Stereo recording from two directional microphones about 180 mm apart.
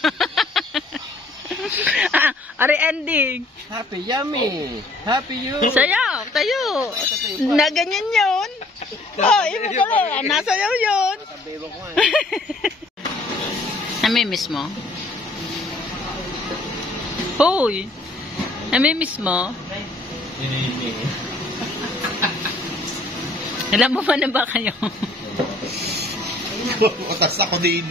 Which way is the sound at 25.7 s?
65° right (ahead or behind).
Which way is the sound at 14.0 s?
Centre (ahead or behind).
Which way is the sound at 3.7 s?
20° right (ahead or behind).